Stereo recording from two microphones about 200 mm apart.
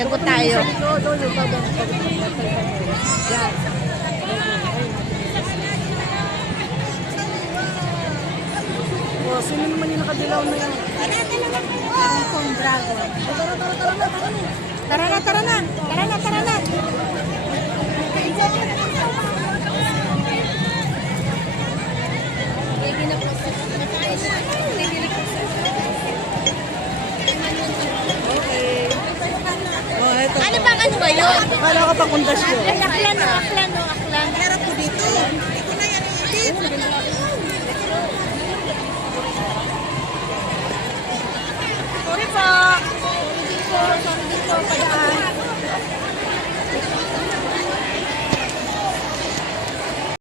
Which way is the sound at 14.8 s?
10° left (ahead or behind).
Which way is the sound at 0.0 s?
Centre (ahead or behind).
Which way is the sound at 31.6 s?
20° right (ahead or behind).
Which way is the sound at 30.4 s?
Centre (ahead or behind).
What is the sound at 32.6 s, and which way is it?
Chatter, 10° left (ahead or behind).